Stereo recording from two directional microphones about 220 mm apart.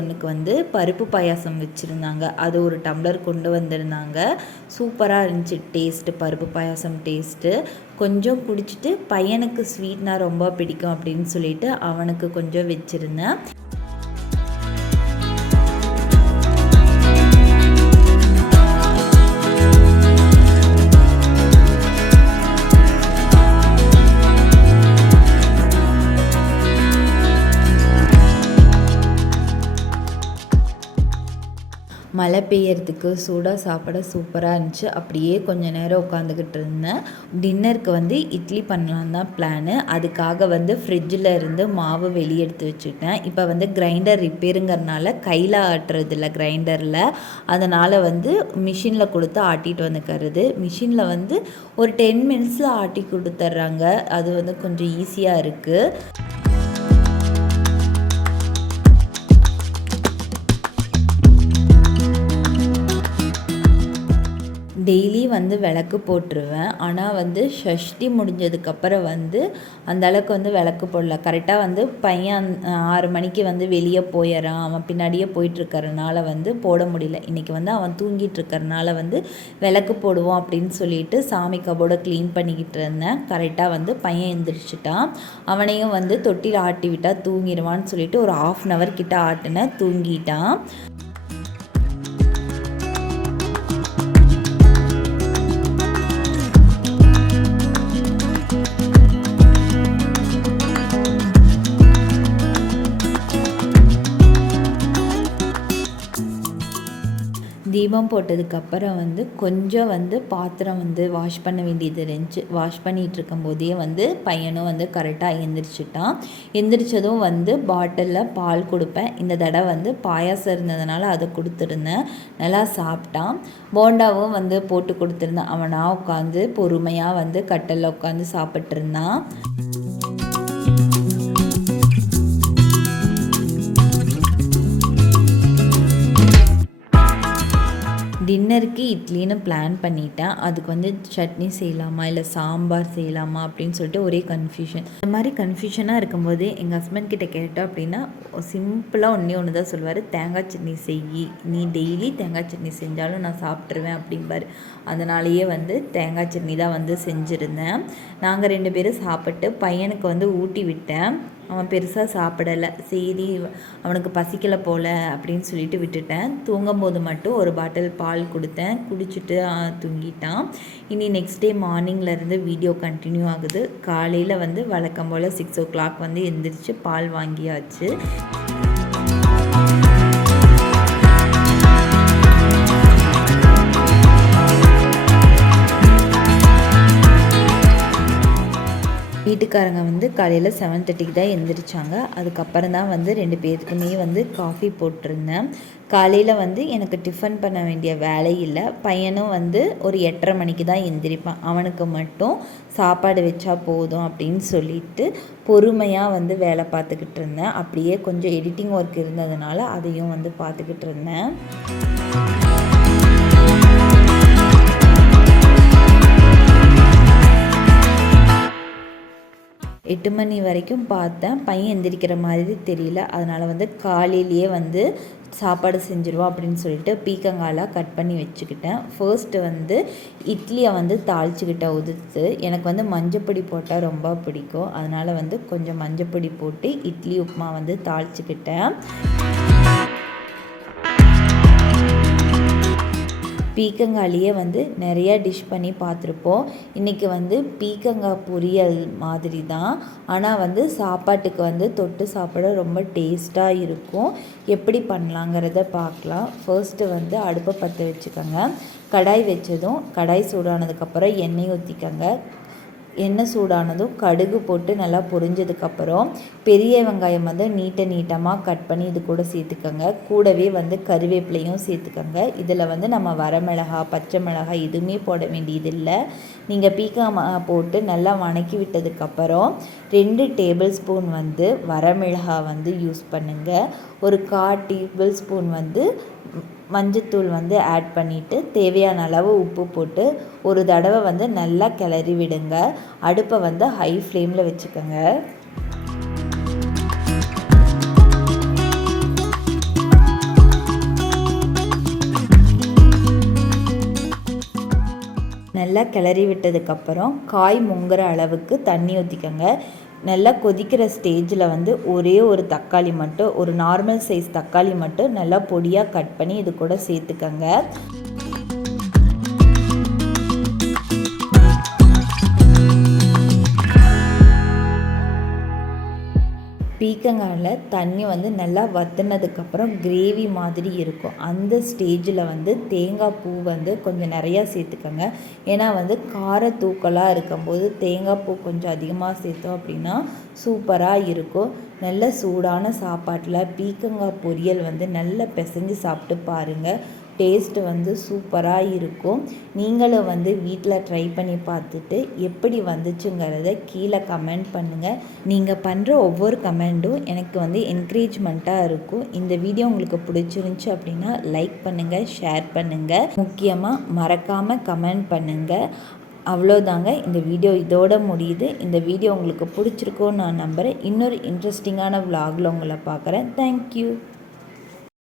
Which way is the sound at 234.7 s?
25° left (ahead or behind).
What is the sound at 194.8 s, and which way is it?
A woman's voice, 30° left (ahead or behind).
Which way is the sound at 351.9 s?
25° left (ahead or behind).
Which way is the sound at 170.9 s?
25° left (ahead or behind).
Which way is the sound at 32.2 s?
30° left (ahead or behind).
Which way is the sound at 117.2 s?
25° left (ahead or behind).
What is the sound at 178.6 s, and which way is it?
Music, centre (ahead or behind).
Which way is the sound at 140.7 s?
25° left (ahead or behind).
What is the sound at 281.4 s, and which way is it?
A woman's voice, 20° left (ahead or behind).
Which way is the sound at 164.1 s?
30° left (ahead or behind).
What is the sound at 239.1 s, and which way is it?
Music, centre (ahead or behind).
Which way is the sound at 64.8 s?
30° left (ahead or behind).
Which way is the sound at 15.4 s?
Centre (ahead or behind).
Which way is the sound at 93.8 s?
Centre (ahead or behind).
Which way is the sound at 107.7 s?
30° left (ahead or behind).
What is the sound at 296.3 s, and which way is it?
Music, centre (ahead or behind).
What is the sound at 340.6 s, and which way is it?
A woman's voice, 20° left (ahead or behind).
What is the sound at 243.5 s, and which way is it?
A woman's voice, 25° left (ahead or behind).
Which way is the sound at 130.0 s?
Centre (ahead or behind).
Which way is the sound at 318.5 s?
Centre (ahead or behind).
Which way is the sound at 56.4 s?
Centre (ahead or behind).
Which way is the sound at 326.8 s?
25° left (ahead or behind).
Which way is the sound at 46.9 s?
35° left (ahead or behind).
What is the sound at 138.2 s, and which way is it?
Speech, 30° left (ahead or behind).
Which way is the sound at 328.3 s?
20° left (ahead or behind).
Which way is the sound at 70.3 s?
25° left (ahead or behind).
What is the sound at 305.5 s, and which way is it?
A woman's voice, 30° left (ahead or behind).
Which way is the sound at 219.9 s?
30° left (ahead or behind).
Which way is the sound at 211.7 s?
Centre (ahead or behind).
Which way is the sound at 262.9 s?
20° left (ahead or behind).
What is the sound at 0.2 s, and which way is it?
A woman's voice, 30° left (ahead or behind).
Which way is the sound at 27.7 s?
Centre (ahead or behind).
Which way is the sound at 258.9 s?
20° left (ahead or behind).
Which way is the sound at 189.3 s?
30° left (ahead or behind).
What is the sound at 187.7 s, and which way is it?
Music, centre (ahead or behind).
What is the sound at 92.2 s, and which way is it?
Music, centre (ahead or behind).